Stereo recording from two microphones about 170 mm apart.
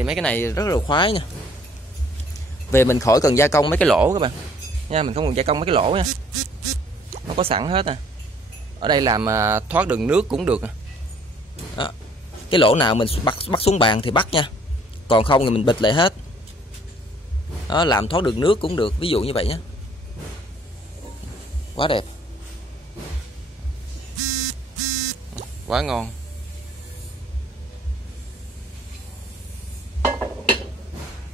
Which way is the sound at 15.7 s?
30° left (ahead or behind).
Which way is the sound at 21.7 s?
30° left (ahead or behind).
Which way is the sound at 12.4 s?
30° left (ahead or behind).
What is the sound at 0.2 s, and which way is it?
Speech, 10° left (ahead or behind).